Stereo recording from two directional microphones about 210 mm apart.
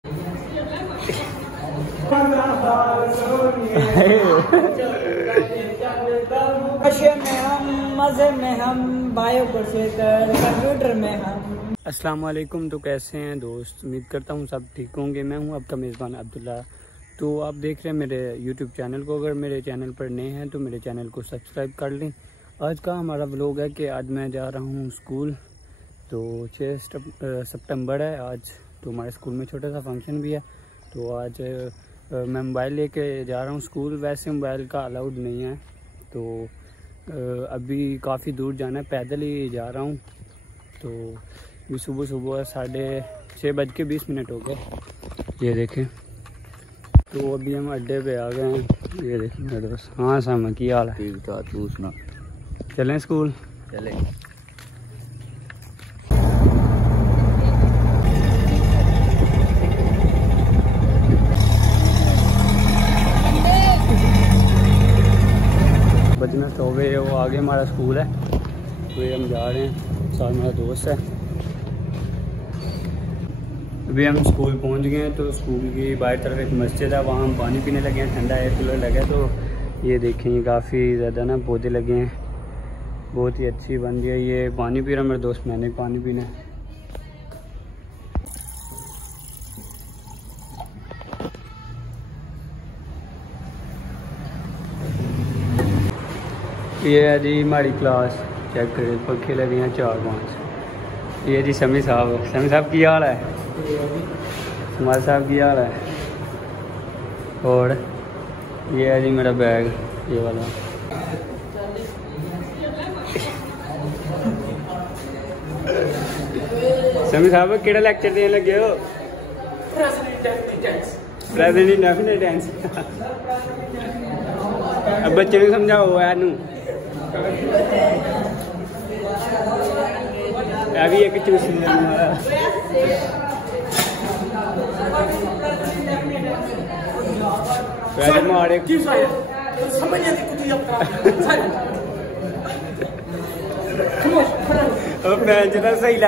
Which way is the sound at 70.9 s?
15° right (ahead or behind).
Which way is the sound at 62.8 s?
Centre (ahead or behind).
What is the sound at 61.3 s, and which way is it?
Vehicle, 20° left (ahead or behind).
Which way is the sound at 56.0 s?
15° left (ahead or behind).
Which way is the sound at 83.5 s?
10° left (ahead or behind).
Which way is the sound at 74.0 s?
5° left (ahead or behind).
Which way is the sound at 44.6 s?
25° left (ahead or behind).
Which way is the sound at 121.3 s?
Centre (ahead or behind).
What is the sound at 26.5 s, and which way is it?
Speech, 15° right (ahead or behind).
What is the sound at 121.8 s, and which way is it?
Speech, 15° left (ahead or behind).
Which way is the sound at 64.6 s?
Centre (ahead or behind).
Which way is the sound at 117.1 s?
Centre (ahead or behind).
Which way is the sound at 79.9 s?
5° left (ahead or behind).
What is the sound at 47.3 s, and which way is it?
Speech, 15° right (ahead or behind).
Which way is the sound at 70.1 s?
25° right (ahead or behind).